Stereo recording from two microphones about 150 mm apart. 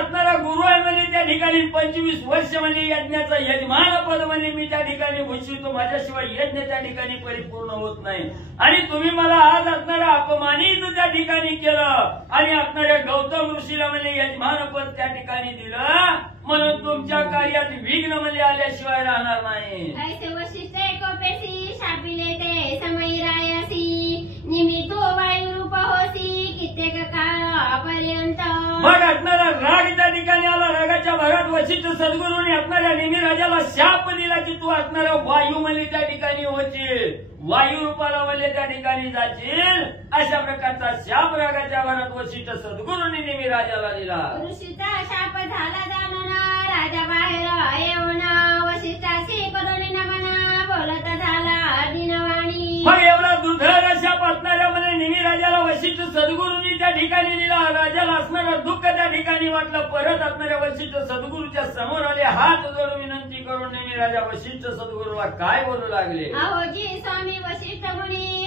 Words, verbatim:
गुरु आहे म्हणजे त्या ठिकाणी पंचवीस वर्ष म्हणजे यज्ञाचा यजमान पद म्हणजे मी त्या ठिकाणी भूषितो, माझ्याशिवाय यज्ञ त्या ठिकाणी परिपूर्ण होत नाही। आणि तुम्ही मला आज असणारा अपमानित त्या ठिकाणी केलं आणि असणाऱ्या गौतम ऋषीला म्हणजे यजमान पद त्या ठिकाणी दिलं, म्हणून तुमच्या कार्यात विघ्न म्हणजे आल्याशिवाय राहणार नाही। ऐसे वशिष्ठ एकोपेसी शापिले ते समयी रायासी निमित्तो वायू रूप होसी कित्येक काळापर्यंत। मग असणारा राग त्या ठिकाणी आला, रागाच्या भरात वशिष्ठ सद्गुरूंनी असणाऱ्या निमिराजाला शाप दिला की तू असणारा वायू म्हणजे त्या ठिकाणी होशील, वायू रूपाला म्हणजे त्या ठिकाणी जाशील, अशा प्रकारचा शाप रागाच्या भरात वशिष्ठ सद्गुरूंनी निमिराजाला दिला। ऋषीचा शाप झाला जाणून राजा बाहेर येऊन वशिष्ठाशी करून नमना बोलत झाला दिनवाणी। मग एवढा दुर्धर शाप असणाऱ्या म्हणजे निमिराजाला वशिष्ठ सद्गुरूंनी त्या ठिकाणी दिला। राजाला असणारं दुःख त्या ठिकाणी वाटलं, परत असणाऱ्या वशिष्ठ सद्गुरूच्या समोर आले, हात जोडून विनंती करून निमिराजा वशिष्ठ सद्गुरूला काय बोलू लागले। अहो जी स्वामी वशिष्ठ मुनी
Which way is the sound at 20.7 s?
15° left (ahead or behind).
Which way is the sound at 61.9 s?
15° right (ahead or behind).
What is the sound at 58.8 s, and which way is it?
A man's voice, 15° right (ahead or behind).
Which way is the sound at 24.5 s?
15° left (ahead or behind).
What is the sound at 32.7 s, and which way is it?
Speech, 10° right (ahead or behind).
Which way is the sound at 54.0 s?
15° right (ahead or behind).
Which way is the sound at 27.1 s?
15° left (ahead or behind).